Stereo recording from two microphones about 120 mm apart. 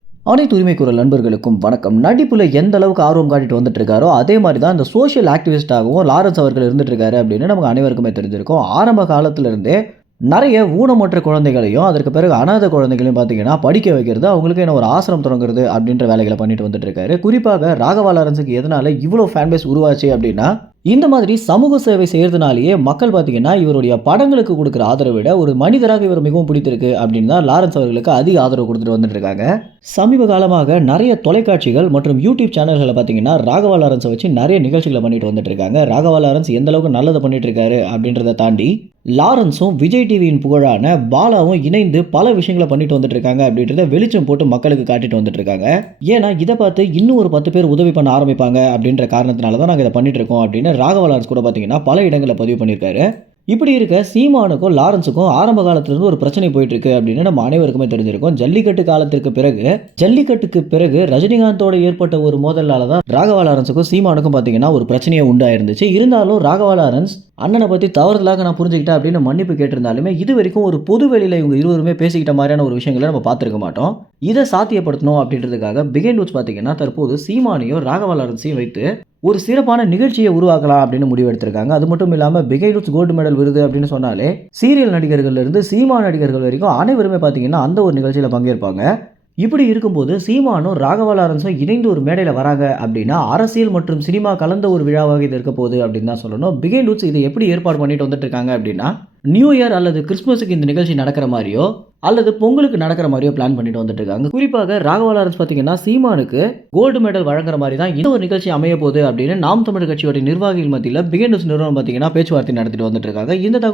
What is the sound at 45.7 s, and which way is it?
Speech, 90° right.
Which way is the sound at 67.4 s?
55° right (ahead or behind).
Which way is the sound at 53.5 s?
65° right (ahead or behind).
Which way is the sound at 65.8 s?
50° right (ahead or behind).